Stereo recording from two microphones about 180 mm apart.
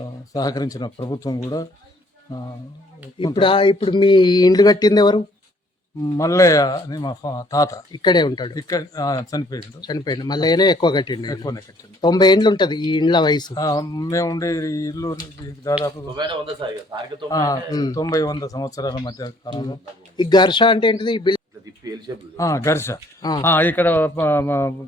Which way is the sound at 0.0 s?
20° left (ahead or behind).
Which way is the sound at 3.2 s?
30° left (ahead or behind).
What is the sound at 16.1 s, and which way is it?
A man's voice, 25° right (ahead or behind).